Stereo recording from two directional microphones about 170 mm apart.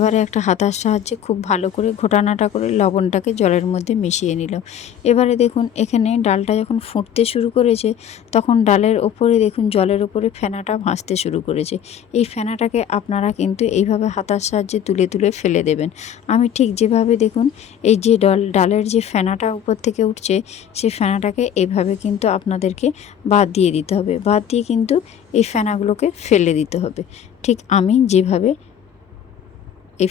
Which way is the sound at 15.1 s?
40° left (ahead or behind).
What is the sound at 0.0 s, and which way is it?
Speech, 45° left (ahead or behind).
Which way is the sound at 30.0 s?
40° left (ahead or behind).